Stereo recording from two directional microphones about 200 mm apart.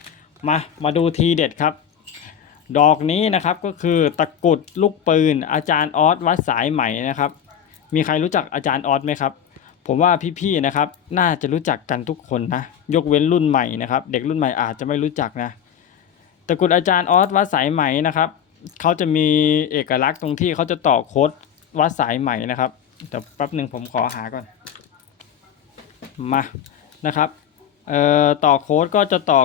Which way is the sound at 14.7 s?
40° left (ahead or behind).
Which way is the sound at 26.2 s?
40° left (ahead or behind).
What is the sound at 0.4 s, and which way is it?
Speech, 30° left (ahead or behind).